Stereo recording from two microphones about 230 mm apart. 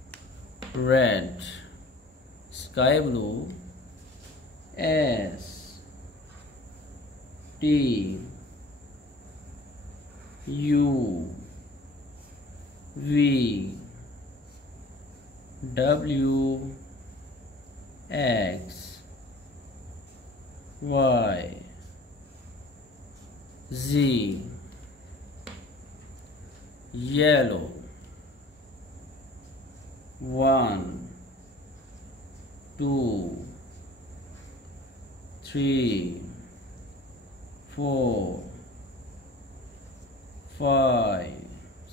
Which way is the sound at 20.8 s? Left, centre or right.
Left.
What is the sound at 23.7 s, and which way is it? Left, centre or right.
Speech, left.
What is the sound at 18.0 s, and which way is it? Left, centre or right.
Speech, left.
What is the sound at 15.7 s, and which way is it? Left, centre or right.
Speech, left.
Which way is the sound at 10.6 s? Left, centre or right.
Left.